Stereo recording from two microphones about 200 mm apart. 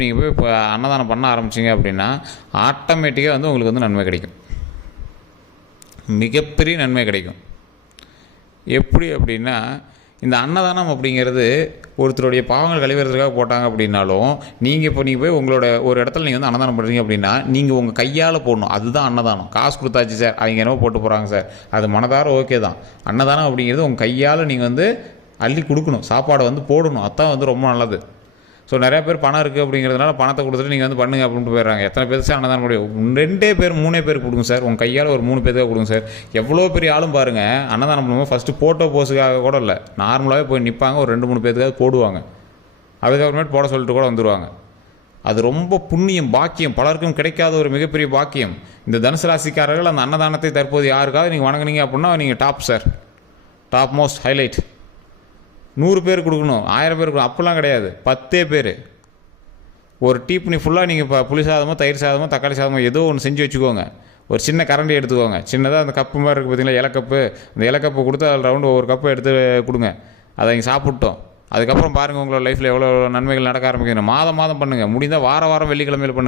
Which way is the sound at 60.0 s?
50° left (ahead or behind).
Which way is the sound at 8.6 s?
60° left (ahead or behind).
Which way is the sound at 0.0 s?
60° left (ahead or behind).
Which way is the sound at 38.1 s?
55° left (ahead or behind).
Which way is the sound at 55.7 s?
55° left (ahead or behind).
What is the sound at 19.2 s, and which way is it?
A man's voice, 55° left (ahead or behind).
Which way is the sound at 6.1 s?
60° left (ahead or behind).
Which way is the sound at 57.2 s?
50° left (ahead or behind).